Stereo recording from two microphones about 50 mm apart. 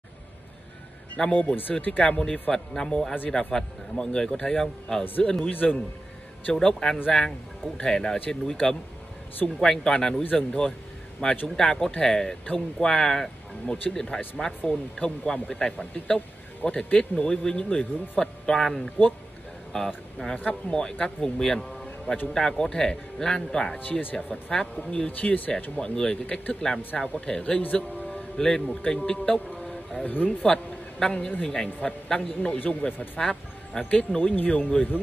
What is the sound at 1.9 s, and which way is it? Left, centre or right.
A man's voice, centre.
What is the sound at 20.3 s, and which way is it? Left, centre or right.
Speech, left.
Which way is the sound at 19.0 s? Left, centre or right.
Left.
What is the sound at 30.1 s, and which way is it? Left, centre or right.
Speech, left.